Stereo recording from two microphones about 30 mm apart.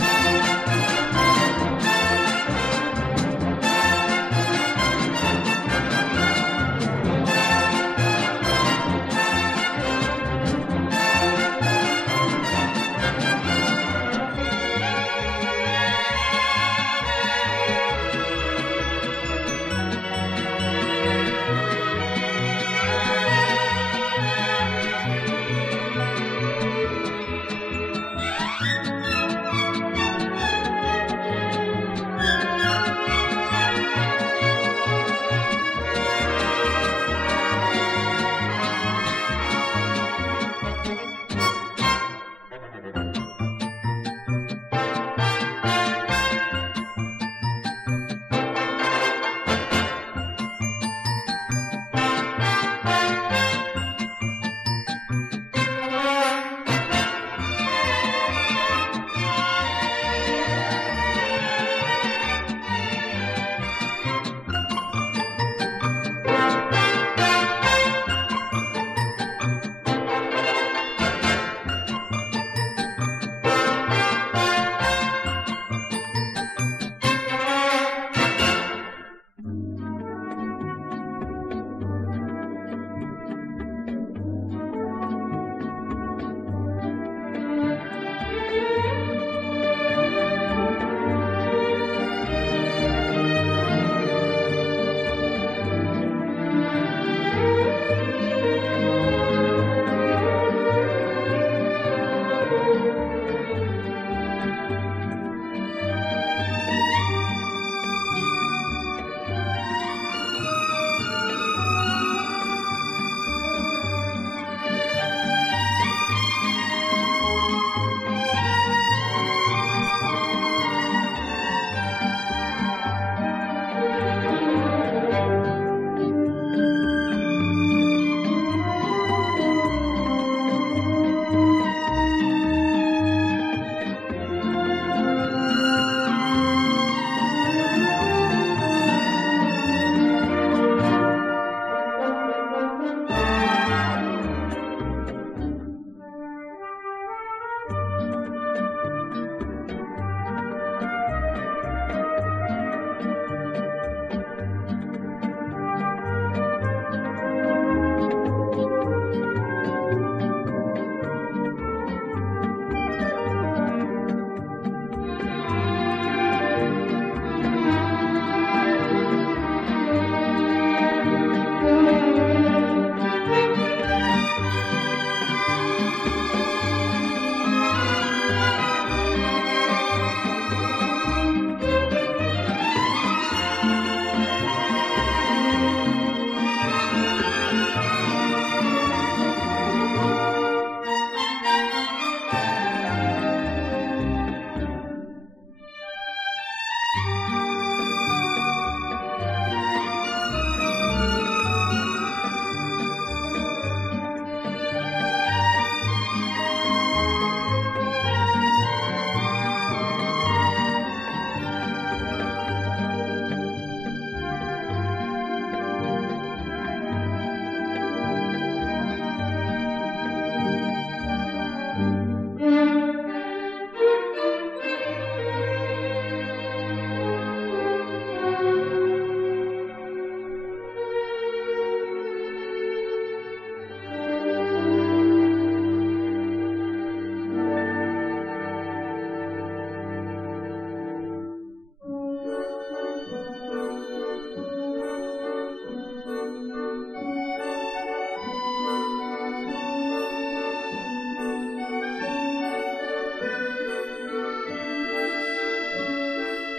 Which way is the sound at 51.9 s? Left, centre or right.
Left.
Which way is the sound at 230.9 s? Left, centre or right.
Left.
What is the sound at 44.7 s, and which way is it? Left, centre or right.
Music, left.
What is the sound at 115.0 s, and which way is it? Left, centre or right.
Music, left.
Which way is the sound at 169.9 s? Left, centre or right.
Left.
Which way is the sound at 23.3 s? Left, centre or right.
Left.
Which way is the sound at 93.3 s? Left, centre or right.
Left.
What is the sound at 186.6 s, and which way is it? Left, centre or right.
Music, left.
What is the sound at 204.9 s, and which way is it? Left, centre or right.
Music, left.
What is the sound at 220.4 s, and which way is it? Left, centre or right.
Music, left.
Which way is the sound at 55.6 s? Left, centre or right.
Left.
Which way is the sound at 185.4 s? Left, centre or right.
Left.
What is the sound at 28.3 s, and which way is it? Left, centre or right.
Music, left.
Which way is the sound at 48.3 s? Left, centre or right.
Left.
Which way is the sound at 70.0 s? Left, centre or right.
Left.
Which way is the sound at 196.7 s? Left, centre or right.
Left.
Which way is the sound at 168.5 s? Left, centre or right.
Left.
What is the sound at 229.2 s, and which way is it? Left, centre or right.
Music, centre.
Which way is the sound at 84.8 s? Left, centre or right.
Left.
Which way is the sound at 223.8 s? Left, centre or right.
Left.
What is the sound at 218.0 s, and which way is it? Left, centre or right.
Music, left.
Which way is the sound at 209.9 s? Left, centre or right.
Left.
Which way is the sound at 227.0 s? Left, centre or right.
Left.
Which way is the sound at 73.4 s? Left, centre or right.
Left.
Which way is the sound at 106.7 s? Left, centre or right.
Left.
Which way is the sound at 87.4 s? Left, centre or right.
Left.